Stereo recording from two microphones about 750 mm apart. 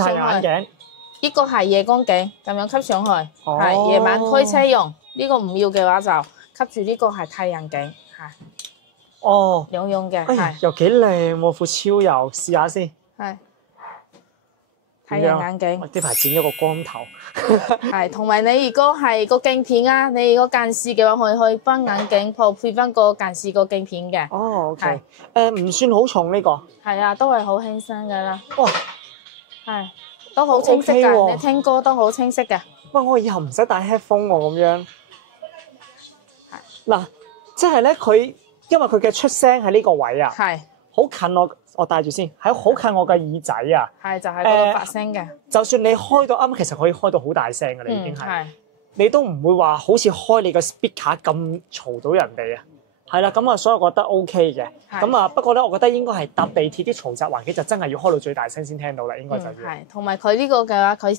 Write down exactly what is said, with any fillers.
太陽眼鏡，呢個係夜光鏡，咁樣吸上去，係、哦、夜晚開車用。呢、這個唔要嘅話就吸住呢個係太陽鏡，係。哦，兩用嘅，係、哎、又幾靚喎，副超柔，試下先。係。太陽眼鏡，我呢排剪咗個光頭。係，同埋你如果係個鏡片啊，你如果近視嘅話，可以可以幫眼鏡鋪配翻個近視個鏡片嘅。哦 ，OK。誒，唔算好重呢、這個。係啊，都係好輕身噶啦。哇！係，都好清晰噶、okay，你聽歌都好清晰嘅。喂，我以後唔使戴 headphone 喎，咁樣。係。嗱，即係咧，佢因為佢嘅出聲喺呢個位啊。係。好近我，我戴住先，喺好近我嘅耳仔啊！係就係嗰個發聲嘅、呃。就算你開到啱，其實可以開到好大聲嘅啦，已經係。係。你都唔會話好似開你個 speaker 咁嘈到人哋啊。係啦，咁啊，所以我覺得 OK 嘅。咁啊，不過咧，我覺得應該係搭地鐵啲嘈雜環境就真係要開到最大聲先聽到啦，應該就要。係，同埋佢呢個嘅話，佢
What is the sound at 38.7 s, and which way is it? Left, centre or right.
A woman's voice, right.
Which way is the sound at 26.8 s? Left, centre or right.
Left.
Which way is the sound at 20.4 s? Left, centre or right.
Left.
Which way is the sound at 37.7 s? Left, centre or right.
Right.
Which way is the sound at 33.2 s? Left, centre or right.
Right.